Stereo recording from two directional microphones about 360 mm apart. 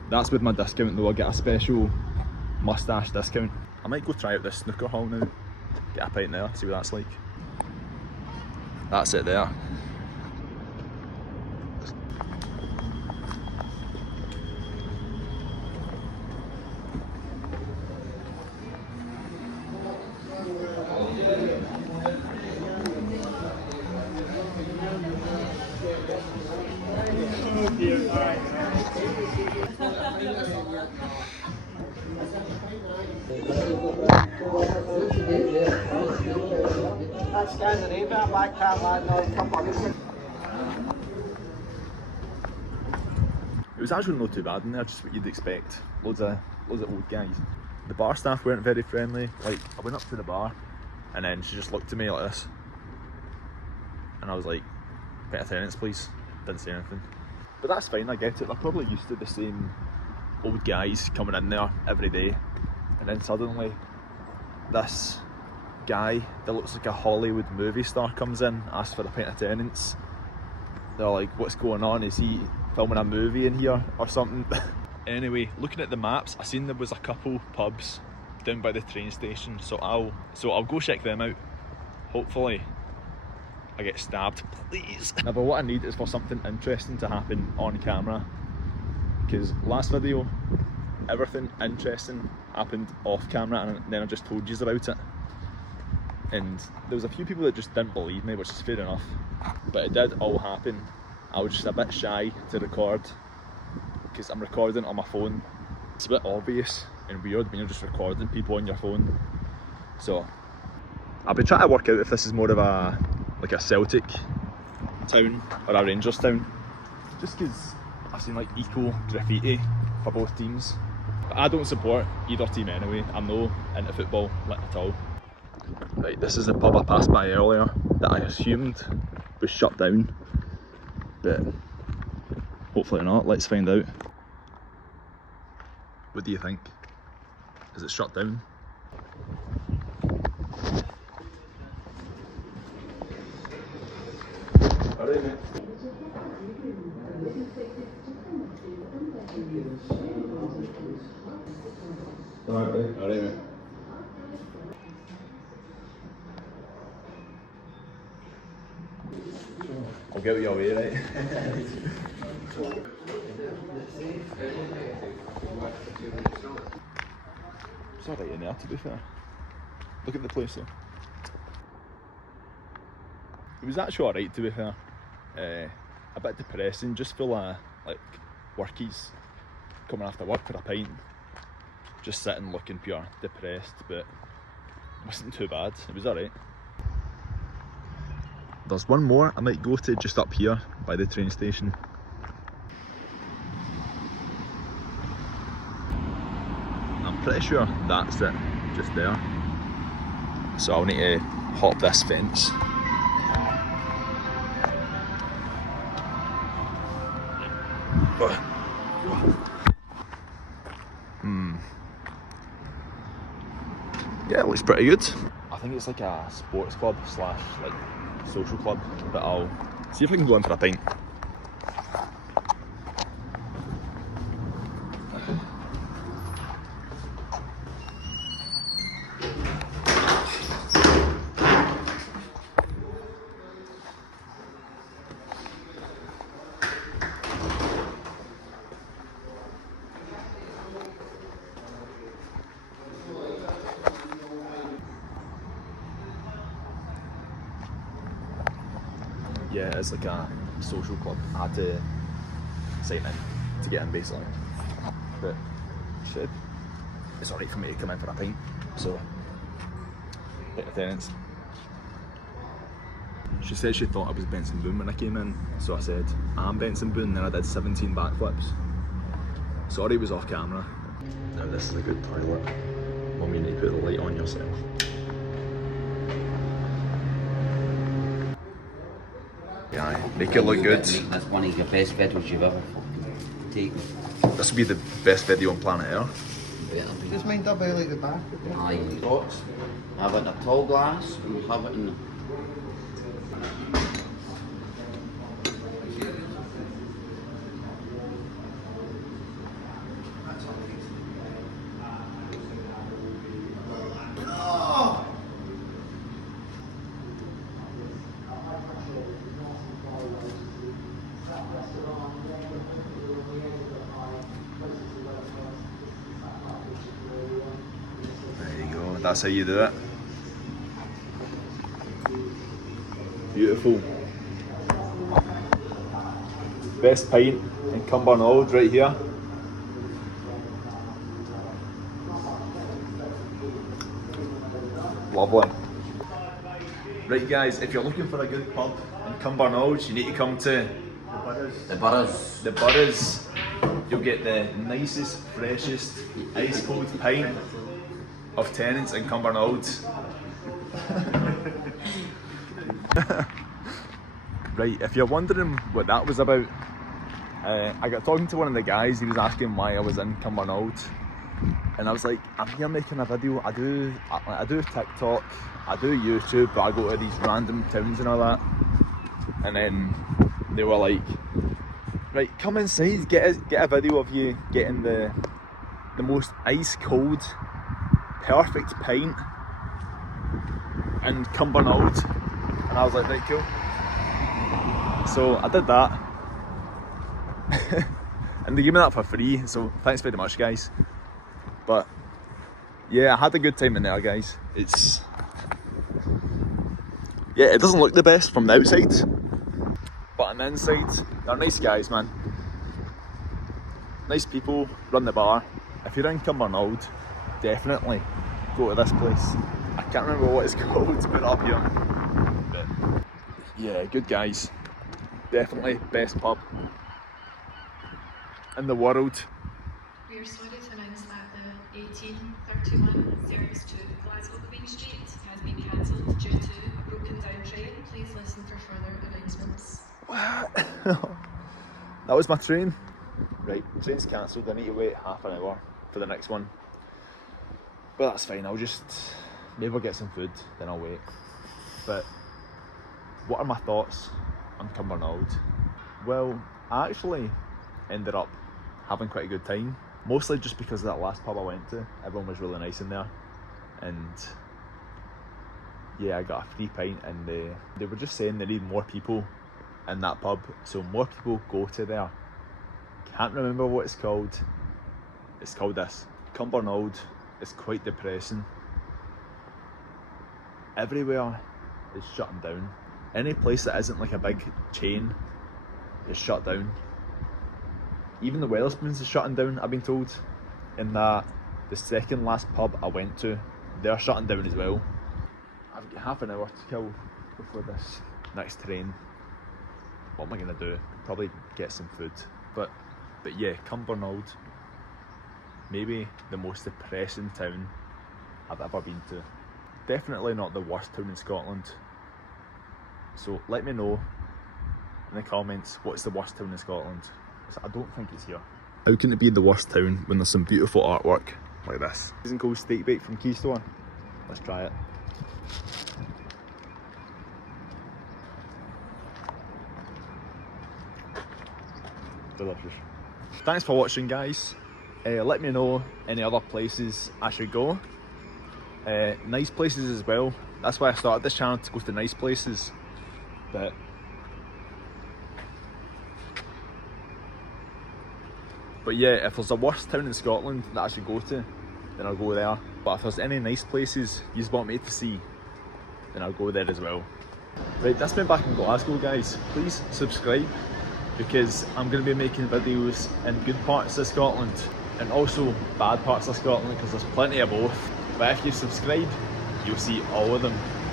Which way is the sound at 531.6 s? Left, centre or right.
Centre.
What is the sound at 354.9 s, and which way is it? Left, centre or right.
Speech, centre.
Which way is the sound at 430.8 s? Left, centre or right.
Centre.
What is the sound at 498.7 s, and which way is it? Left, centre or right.
Speech, centre.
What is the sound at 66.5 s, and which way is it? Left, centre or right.
Speech, centre.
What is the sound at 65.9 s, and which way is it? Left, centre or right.
Speech, centre.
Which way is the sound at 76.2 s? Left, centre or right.
Centre.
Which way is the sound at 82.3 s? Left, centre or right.
Centre.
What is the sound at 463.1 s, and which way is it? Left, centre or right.
Speech, centre.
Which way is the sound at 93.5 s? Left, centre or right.
Centre.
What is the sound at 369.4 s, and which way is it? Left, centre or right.
Speech, centre.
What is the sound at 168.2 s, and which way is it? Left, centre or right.
Speech, centre.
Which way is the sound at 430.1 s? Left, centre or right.
Centre.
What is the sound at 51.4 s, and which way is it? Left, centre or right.
Speech, centre.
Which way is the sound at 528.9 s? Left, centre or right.
Centre.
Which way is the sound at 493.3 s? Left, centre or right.
Centre.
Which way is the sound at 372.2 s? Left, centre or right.
Centre.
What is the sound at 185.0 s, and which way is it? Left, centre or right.
Speech, centre.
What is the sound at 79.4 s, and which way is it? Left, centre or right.
Speech, centre.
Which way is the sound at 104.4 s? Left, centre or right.
Centre.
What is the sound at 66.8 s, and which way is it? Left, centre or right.
Speech, centre.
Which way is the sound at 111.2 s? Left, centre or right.
Centre.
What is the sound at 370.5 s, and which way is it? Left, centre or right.
Speech, centre.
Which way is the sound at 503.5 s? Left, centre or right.
Centre.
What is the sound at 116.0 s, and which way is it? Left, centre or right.
Speech, centre.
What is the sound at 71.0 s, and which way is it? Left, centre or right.
Speech, centre.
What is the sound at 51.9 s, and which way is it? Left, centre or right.
Speech, centre.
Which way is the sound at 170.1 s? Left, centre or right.
Centre.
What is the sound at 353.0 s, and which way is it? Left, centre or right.
Speech, centre.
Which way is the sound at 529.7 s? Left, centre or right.
Centre.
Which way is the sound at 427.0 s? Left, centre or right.
Left.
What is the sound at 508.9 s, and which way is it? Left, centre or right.
Speech, centre.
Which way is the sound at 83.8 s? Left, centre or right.
Centre.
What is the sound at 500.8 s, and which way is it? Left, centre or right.
Speech, centre.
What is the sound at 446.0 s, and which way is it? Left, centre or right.
Speech, centre.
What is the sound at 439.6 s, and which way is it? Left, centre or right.
Speech, centre.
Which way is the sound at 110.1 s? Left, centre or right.
Centre.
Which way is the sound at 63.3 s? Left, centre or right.
Centre.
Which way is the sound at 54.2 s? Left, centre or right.
Centre.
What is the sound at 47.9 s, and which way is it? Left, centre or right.
Speech, centre.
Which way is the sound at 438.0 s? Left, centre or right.
Centre.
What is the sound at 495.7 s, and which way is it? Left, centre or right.
Speech, centre.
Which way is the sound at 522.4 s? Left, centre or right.
Centre.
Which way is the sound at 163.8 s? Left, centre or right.
Centre.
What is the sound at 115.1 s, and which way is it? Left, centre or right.
Speech, centre.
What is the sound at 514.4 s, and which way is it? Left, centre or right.
Speech, centre.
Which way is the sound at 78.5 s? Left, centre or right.
Centre.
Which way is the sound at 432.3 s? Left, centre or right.
Centre.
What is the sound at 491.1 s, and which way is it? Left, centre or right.
Speech, centre.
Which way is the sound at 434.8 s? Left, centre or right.
Centre.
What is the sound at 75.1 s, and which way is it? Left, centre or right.
Speech, centre.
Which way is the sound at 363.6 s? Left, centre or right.
Centre.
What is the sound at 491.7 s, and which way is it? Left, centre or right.
Speech, centre.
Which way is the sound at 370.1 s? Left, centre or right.
Centre.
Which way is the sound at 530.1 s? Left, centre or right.
Centre.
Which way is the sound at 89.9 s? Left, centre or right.
Centre.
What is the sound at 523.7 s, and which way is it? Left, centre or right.
Speech, centre.